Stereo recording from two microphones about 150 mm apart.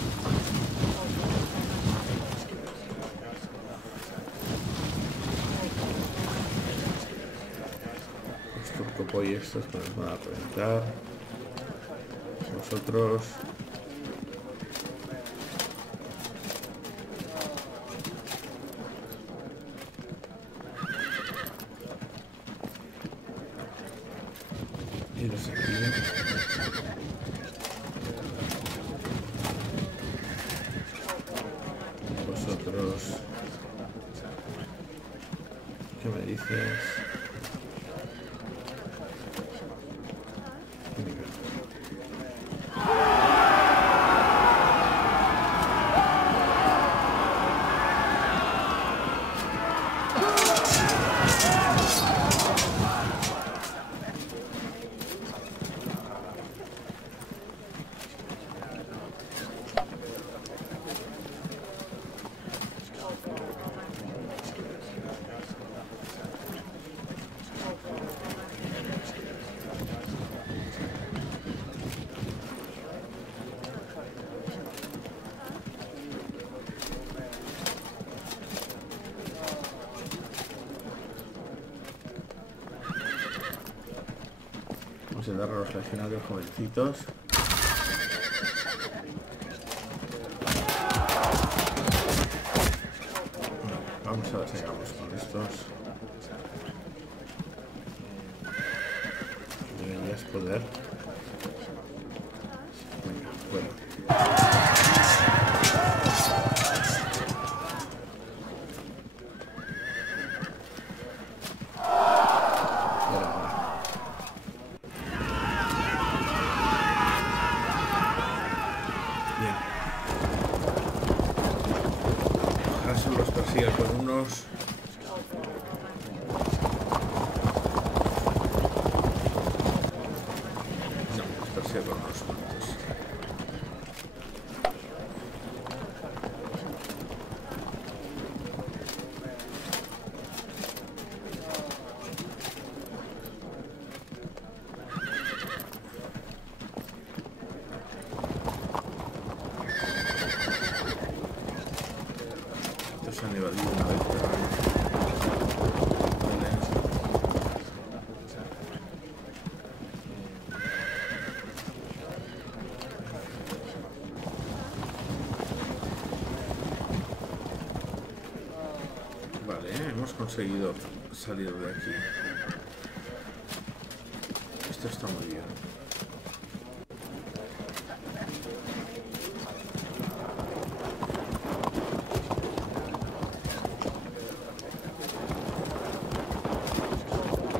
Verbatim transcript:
Estos copo y estos que nos van a reventar. Nosotros. Y los aquí. Vosotros. ¿Qué me dices? Vamos a dar a los legionarios jovencitos. Vamos a ver si llegamos con estos. Debería es poder. Venga, bueno. Los persigue con unos no, los persigue con unos cuantos. Se han evadido una vez, pero vale. Vale, hemos conseguido salir de aquí. Esto está muy bien.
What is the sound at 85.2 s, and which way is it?
Speech, centre (ahead or behind).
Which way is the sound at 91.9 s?
Centre (ahead or behind).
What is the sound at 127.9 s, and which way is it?
Clip-clop, centre (ahead or behind).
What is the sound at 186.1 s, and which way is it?
Clip-clop, centre (ahead or behind).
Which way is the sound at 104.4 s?
20° right (ahead or behind).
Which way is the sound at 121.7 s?
Centre (ahead or behind).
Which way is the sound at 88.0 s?
5° left (ahead or behind).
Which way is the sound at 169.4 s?
Centre (ahead or behind).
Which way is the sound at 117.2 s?
Centre (ahead or behind).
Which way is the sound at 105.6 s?
Centre (ahead or behind).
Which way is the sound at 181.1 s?
Centre (ahead or behind).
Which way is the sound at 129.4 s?
5° right (ahead or behind).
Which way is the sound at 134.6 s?
Centre (ahead or behind).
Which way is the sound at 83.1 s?
5° left (ahead or behind).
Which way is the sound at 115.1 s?
Centre (ahead or behind).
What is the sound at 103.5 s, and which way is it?
Speech, 10° left (ahead or behind).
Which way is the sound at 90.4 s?
Centre (ahead or behind).